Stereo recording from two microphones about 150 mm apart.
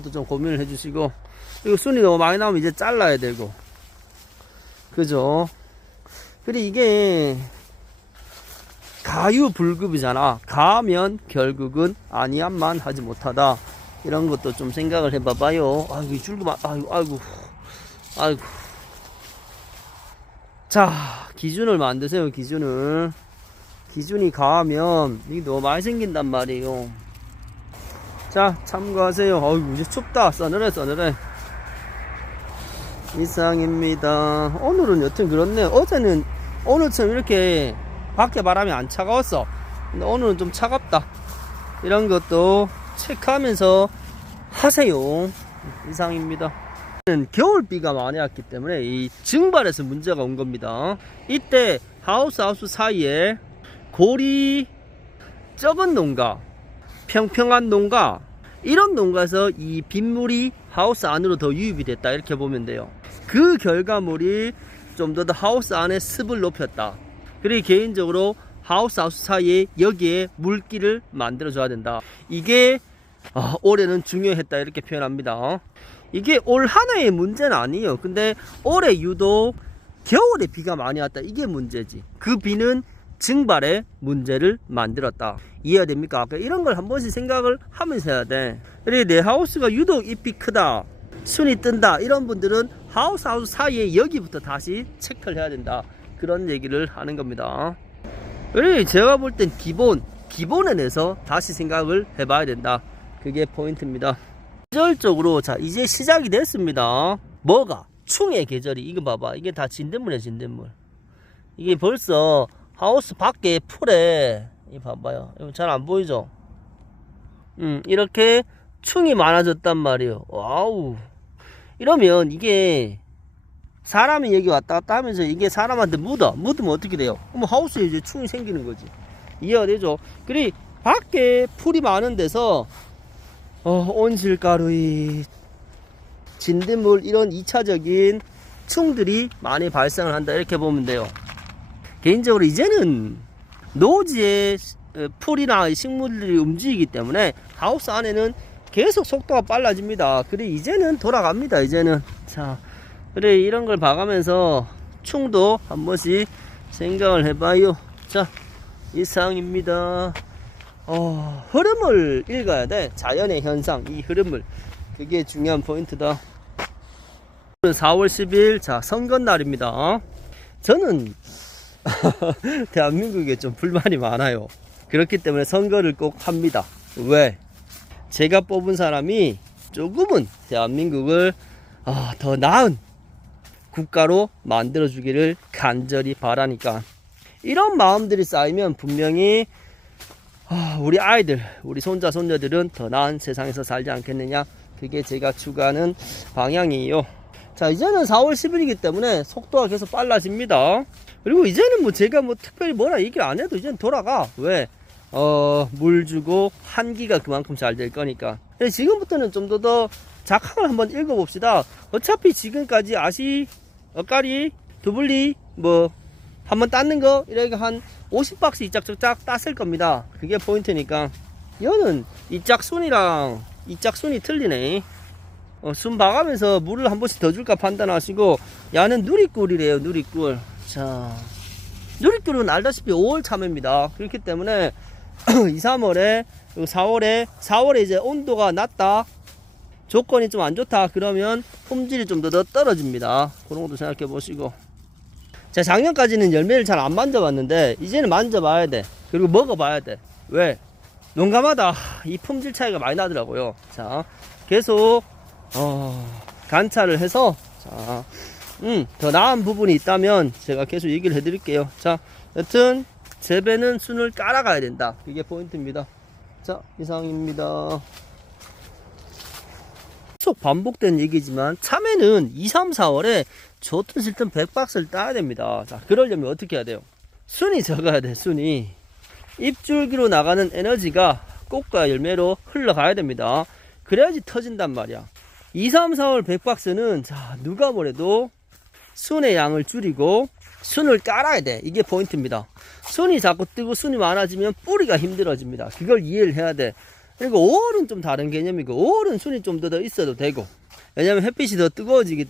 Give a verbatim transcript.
좀 고민을 해주시고, 그리고 순이 너무 많이 나오면 이제 잘라야 되고, 그죠? 그리고 이게 가유불급이잖아. 가면 결국은 아니함만 하지 못하다. 이런 것도 좀 생각을 해봐봐요. 아이고, 이 줄기, 아이고, 아이고, 아이고. 자, 기준을 만드세요, 기준을. 기준이 가하면 이게 너무 많이 생긴단 말이에요. 자, 참고하세요. 아이고, 이제 춥다. 서늘해, 서늘해. 이상입니다. 오늘은 여튼 그렇네요. 어제는, 오늘처럼 이렇게 밖에 바람이 안 차가웠어. 근데 오늘은 좀 차갑다. 이런 것도 체크하면서 하세요. 이상입니다. 겨울비가 많이 왔기 때문에 이 증발에서 문제가 온 겁니다. 이때 하우스 하우스 사이에 골이 좁은 농가, 평평한 농가, 이런 농가에서 이 빗물이 하우스 안으로 더 유입이 됐다, 이렇게 보면 돼요. 그 결과물이 좀 더 하우스 안에 습을 높였다. 그리고 개인적으로 하우스 하우스 사이에 여기에 물기를 만들어 줘야 된다. 이게 아, 올해는 중요했다, 이렇게 표현합니다. 이게 올 한 해의 문제는 아니에요. 근데 올해 유독 겨울에 비가 많이 왔다, 이게 문제지. 그 비는 증발에 문제를 만들었다. 이해가 됩니까? 이런 걸 한 번씩 생각을 하면서 해야 돼. 그리고 내 하우스가 유독 잎이 크다, 순이 뜬다, 이런 분들은 하우스 하우스 사이에 여기부터 다시 체크를 해야 된다, 그런 얘기를 하는 겁니다. 그리고 제가 볼 땐 기본 기본에 대해서 다시 생각을 해봐야 된다. 그게 포인트입니다. 계절적으로 자 이제 시작이 됐습니다. 뭐가? 충의 계절이. 이거 봐봐, 이게 다 진딧물이야, 진딧물. 이게 벌써 하우스 밖에 풀에, 이 봐봐요, 이거 잘 안 보이죠? 음 이렇게 충이 많아졌단 말이에요. 와우. 이러면 이게 사람이 여기 왔다 갔다 하면서 이게 사람한테 묻어 묻으면 어떻게 돼요? 그럼 하우스에 이제 충이 생기는 거지. 이해가 되죠? 그리고 밖에 풀이 많은 데서 어, 온실가루이, 진딧물, 이런 이 차적인 충들이 많이 발생을 한다, 이렇게 보면 돼요. 개인적으로 이제는 노지에 풀이나 식물들이 움직이기 때문에 하우스 안에는 계속 속도가 빨라집니다. 그래 이제는 돌아갑니다, 이제는. 자, 그래 이런 걸 봐가면서 충도 한 번씩 생각을 해봐요. 자, 이상입니다. 어, 흐름을 읽어야 돼. 자연의 현상, 이 흐름을. 그게 중요한 포인트다. 사월 십일 자 선거날입니다. 저는 대한민국에 좀 불만이 많아요. 그렇기 때문에 선거를 꼭 합니다. 왜? 제가 뽑은 사람이 조금은 대한민국을 어, 더 나은 국가로 만들어 주기를 간절히 바라니까 이런 마음들이 쌓이면 분명히 어, 우리 아이들 우리 손자 손녀들은 더 나은 세상에서 살지 않겠느냐. 그게 제가 추구하는 방향이에요. 자, 이제는 사월 십일이기 때문에 속도가 계속 빨라집니다. 그리고 이제는 뭐 제가 뭐 특별히 뭐라 얘기 안 해도 이제는 돌아가. 왜? 어, 물 주고 환기가 그만큼 잘 될 거니까. 지금부터는 좀 더 더 작황을 한번 읽어봅시다. 어차피 지금까지 아시, 엇가리, 두블리, 뭐, 한번 땄는 거, 이렇게 한 오십 박스 이짝저짝 땄을 겁니다. 그게 포인트니까. 이거는 이짝순이랑 이짝순이 틀리네. 어, 숨 봐가면서 물을 한 번씩 더 줄까 판단하시고, 야는 누리꿀이래요, 누리꿀. 자, 누리꿀은 알다시피 오월 참외입니다. 그렇기 때문에 이, 삼월에, 사월에, 사월에 이제 온도가 낮다, 조건이 좀 안 좋다, 그러면 품질이 좀 더 더 떨어집니다. 그런 것도 생각해 보시고. 자, 작년까지는 열매를 잘 안 만져봤는데, 이제는 만져봐야 돼. 그리고 먹어봐야 돼. 왜? 농가마다 이 품질 차이가 많이 나더라고요. 자, 계속 어, 관찰을 해서 자, 음, 더 나은 부분이 있다면 제가 계속 얘기를 해드릴게요. 자, 여튼 재배는 순을 깔아가야 된다. 이게 포인트입니다. 자, 이상입니다. 계속 반복된 얘기지만 참외는 이, 삼, 사월에 좋든 싫든 백 박스를 따야 됩니다. 자, 그러려면 어떻게 해야 돼요? 순이 적어야 돼. 순이 잎줄기로 나가는 에너지가 꽃과 열매로 흘러가야 됩니다. 그래야지 터진단 말이야. 이, 삼, 사월 백 박스는 자, 누가 뭐래도 순의 양을 줄이고 순을 깔아야 돼. 이게 포인트입니다. 순이 자꾸 뜨고 순이 많아지면 뿌리가 힘들어집니다. 그걸 이해를 해야 돼. 그리고 오월은 좀 다른 개념이고, 오월은 순이 좀 더 더 있어도 되고, 왜냐면 햇빛이 더 뜨거워지기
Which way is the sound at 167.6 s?
10° left (ahead or behind).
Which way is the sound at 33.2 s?
20° left (ahead or behind).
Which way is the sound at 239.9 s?
10° left (ahead or behind).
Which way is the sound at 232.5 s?
25° left (ahead or behind).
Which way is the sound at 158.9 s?
15° left (ahead or behind).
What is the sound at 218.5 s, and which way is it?
Speech, 10° left (ahead or behind).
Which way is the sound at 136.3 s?
25° left (ahead or behind).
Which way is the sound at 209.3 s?
25° left (ahead or behind).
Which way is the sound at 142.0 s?
15° left (ahead or behind).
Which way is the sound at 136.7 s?
25° left (ahead or behind).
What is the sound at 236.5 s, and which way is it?
Speech, centre (ahead or behind).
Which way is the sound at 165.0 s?
20° left (ahead or behind).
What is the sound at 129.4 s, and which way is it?
Speech, 10° left (ahead or behind).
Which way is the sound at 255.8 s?
5° left (ahead or behind).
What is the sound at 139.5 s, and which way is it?
Speech, 20° left (ahead or behind).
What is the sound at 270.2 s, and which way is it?
Speech, 5° left (ahead or behind).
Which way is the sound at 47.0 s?
15° left (ahead or behind).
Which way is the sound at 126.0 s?
5° left (ahead or behind).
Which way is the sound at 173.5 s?
5° left (ahead or behind).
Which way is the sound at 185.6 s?
10° left (ahead or behind).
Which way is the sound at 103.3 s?
15° right (ahead or behind).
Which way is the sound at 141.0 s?
15° right (ahead or behind).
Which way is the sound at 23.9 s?
20° left (ahead or behind).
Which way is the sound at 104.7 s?
10° left (ahead or behind).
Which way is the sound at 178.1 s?
5° left (ahead or behind).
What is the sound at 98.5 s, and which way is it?
Speech, 10° left (ahead or behind).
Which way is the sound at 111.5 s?
10° left (ahead or behind).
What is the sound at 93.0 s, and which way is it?
Speech, 15° left (ahead or behind).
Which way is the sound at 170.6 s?
15° left (ahead or behind).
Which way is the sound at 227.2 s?
5° left (ahead or behind).